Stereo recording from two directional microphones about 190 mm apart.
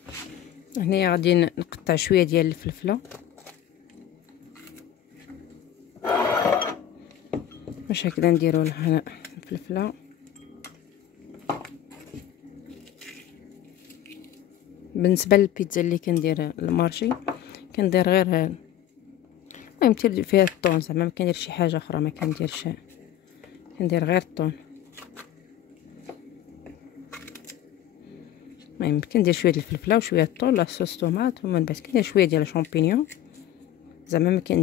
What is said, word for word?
هنايا غادي نقطع شويه ديال الفلفله باش هكذا نديرو لها الفلفله بالنسبه للبيتزا اللي كندير المارشي كندير غير المهم تير فيها الطون زعما ما كندير شي حاجه اخرى ما كنديرش كندير غير الطون المهم كندير شويه ديال الفلفله وشويه الطون لا صوص طوماط ومن بعد كندير شويه ديال الشامبينيون زعما ما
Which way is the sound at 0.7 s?
55° left (ahead or behind).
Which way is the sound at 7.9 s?
60° left (ahead or behind).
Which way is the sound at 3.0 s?
10° left (ahead or behind).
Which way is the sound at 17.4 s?
55° left (ahead or behind).